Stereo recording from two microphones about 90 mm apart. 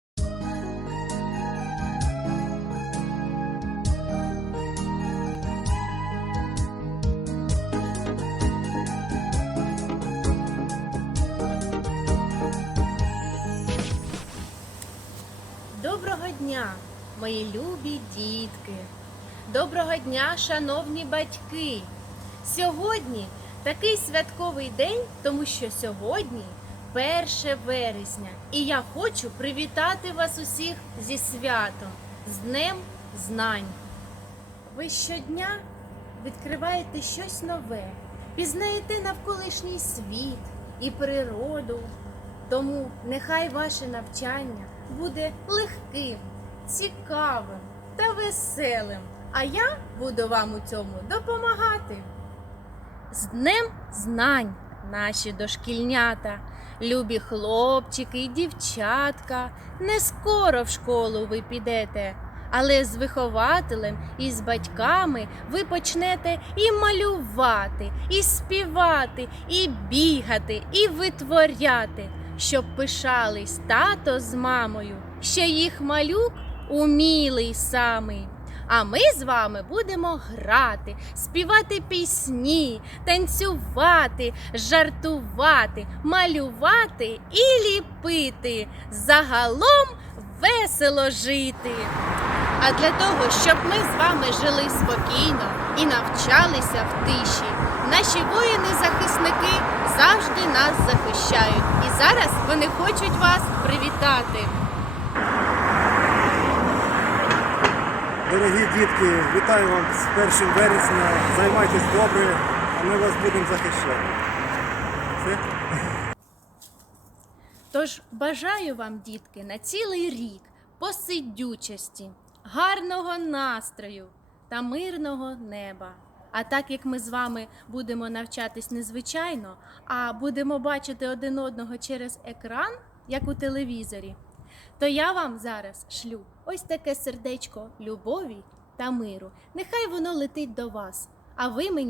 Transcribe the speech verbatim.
Доброго дня, мої любі дітки! Доброго дня, шановні батьки! Сьогодні такий святковий день, тому що сьогодні перше вересня. І я хочу привітати вас усіх зі святом, з Днем Знань. Ви щодня відкриваєте щось нове, пізнаєте навколишній світ і природу. Тому нехай ваше навчання буде легким, цікавим та веселим, а я буду вам у цьому допомагати. З Днем Знань, наші дошкільнята, любі хлопчики і дівчатка, не скоро в школу ви підете, але з вихователем і з батьками ви почнете і малювати, і співати, і бігати, і витворяти, щоб пишались тато з мамою, що їх малюк умілий самий. А ми з вами будемо грати, співати пісні, танцювати, жартувати, малювати і ліпити, загалом весело жити. А для того, щоб ми з вами жили спокійно і навчалися в тиші, наші воїни-захисники завжди нас захищають. І зараз вони хочуть вас привітати. Дорогі дітки, вітаю вам з першим вересня. Займайтесь добре, а ми вас будемо захищати. Все? Тож бажаю вам, дітки, на цілий рік посидючості, гарного настрою та мирного неба. А так як ми з вами будемо навчатись не звичайно, а будемо бачити один одного через екран, як у телевізорі, то я вам зараз шлю ось таке сердечко любові та миру. Нехай воно летить до вас, а ви мені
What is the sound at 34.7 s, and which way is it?
A woman's voice, 30° left (ahead or behind).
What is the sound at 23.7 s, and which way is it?
A woman's voice, 15° left (ahead or behind).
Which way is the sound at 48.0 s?
35° left (ahead or behind).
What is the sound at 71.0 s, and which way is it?
A woman's voice, centre (ahead or behind).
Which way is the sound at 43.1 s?
30° left (ahead or behind).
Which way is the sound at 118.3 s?
Centre (ahead or behind).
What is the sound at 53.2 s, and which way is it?
Speech, centre (ahead or behind).